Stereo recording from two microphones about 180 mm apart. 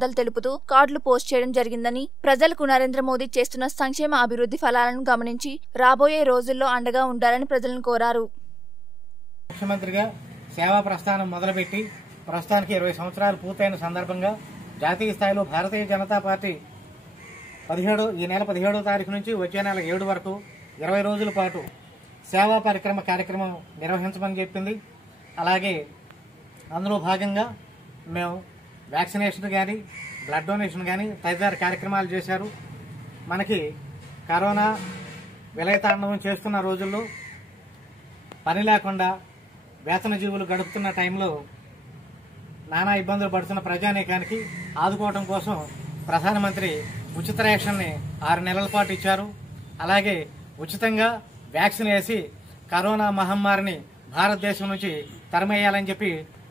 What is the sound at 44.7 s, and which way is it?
A man's voice, 5° right (ahead or behind).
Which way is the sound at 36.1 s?
10° left (ahead or behind).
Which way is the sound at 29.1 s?
Centre (ahead or behind).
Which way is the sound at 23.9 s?
15° right (ahead or behind).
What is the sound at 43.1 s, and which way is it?
Speech, 20° right (ahead or behind).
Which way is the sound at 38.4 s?
5° right (ahead or behind).